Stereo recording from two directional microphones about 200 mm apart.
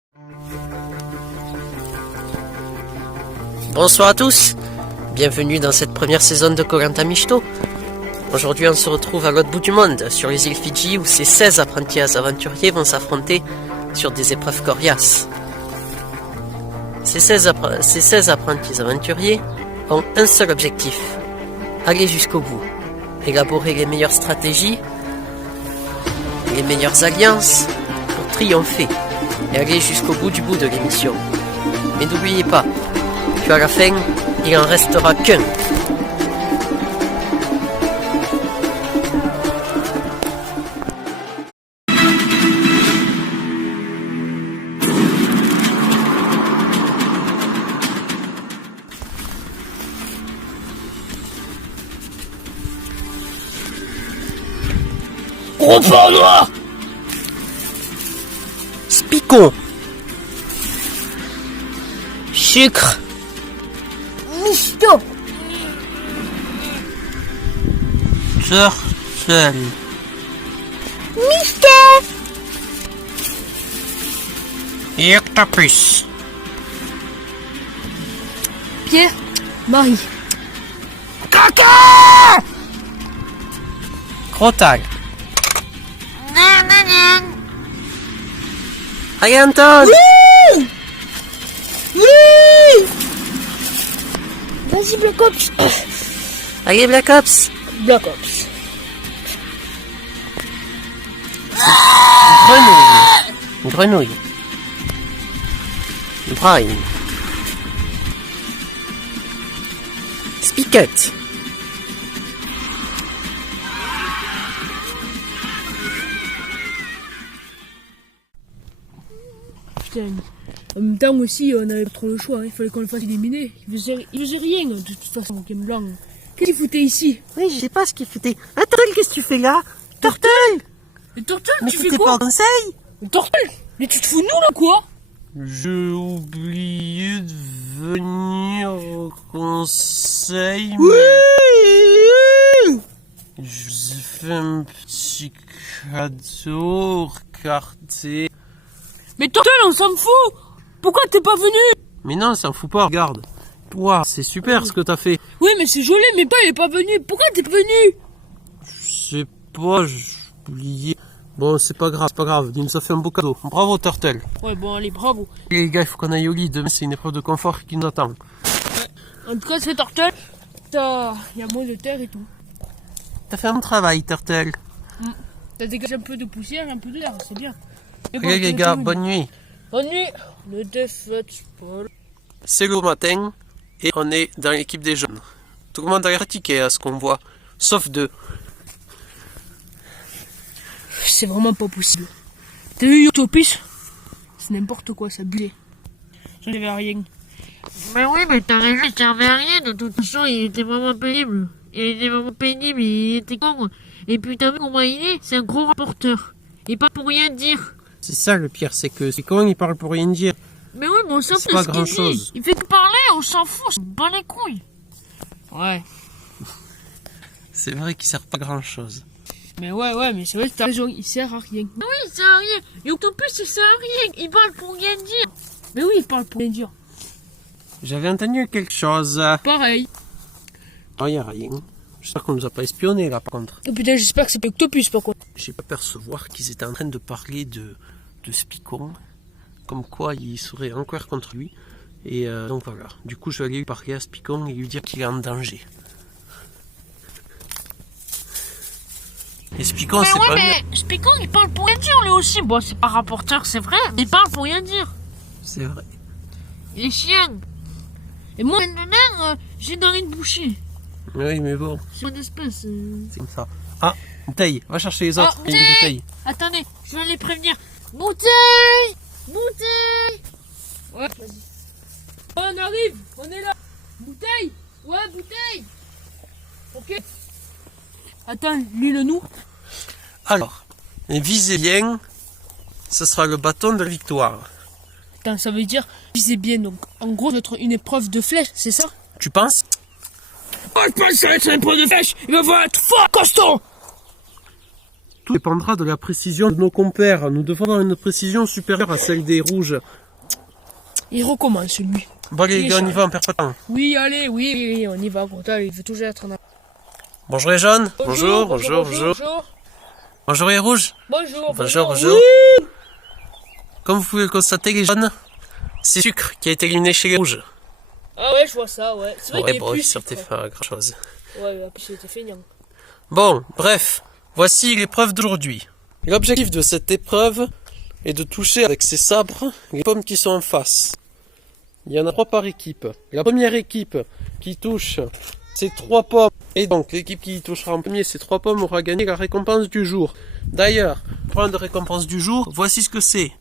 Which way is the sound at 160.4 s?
15° right (ahead or behind).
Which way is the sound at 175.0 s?
40° right (ahead or behind).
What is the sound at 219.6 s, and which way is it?
Speech, 30° left (ahead or behind).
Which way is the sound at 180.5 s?
45° right (ahead or behind).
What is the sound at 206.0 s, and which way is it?
Speech, 40° left (ahead or behind).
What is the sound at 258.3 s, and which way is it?
Speech, 35° left (ahead or behind).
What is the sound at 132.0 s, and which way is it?
Speech, 10° right (ahead or behind).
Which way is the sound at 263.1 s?
10° right (ahead or behind).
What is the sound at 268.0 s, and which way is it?
Speech, 20° left (ahead or behind).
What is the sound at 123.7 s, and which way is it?
Speech, 30° right (ahead or behind).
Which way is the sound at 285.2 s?
30° right (ahead or behind).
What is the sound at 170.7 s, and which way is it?
Speech, 25° right (ahead or behind).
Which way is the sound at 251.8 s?
35° left (ahead or behind).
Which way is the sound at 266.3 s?
35° left (ahead or behind).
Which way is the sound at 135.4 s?
5° right (ahead or behind).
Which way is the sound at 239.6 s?
Centre (ahead or behind).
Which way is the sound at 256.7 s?
30° left (ahead or behind).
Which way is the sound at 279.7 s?
Centre (ahead or behind).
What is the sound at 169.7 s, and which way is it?
Speech, 10° left (ahead or behind).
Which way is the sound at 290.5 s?
50° right (ahead or behind).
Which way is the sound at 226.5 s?
35° left (ahead or behind).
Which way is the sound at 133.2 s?
40° right (ahead or behind).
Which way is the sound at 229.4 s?
50° left (ahead or behind).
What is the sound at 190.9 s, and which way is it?
Speech, 45° left (ahead or behind).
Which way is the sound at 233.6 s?
40° left (ahead or behind).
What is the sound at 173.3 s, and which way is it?
Speech, 5° right (ahead or behind).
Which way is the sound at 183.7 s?
Centre (ahead or behind).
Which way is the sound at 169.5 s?
15° right (ahead or behind).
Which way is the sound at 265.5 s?
50° left (ahead or behind).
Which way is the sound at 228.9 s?
5° right (ahead or behind).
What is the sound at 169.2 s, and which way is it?
Speech, 30° right (ahead or behind).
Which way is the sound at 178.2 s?
5° right (ahead or behind).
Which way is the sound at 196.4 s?
30° left (ahead or behind).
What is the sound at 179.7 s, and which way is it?
Speech, 25° right (ahead or behind).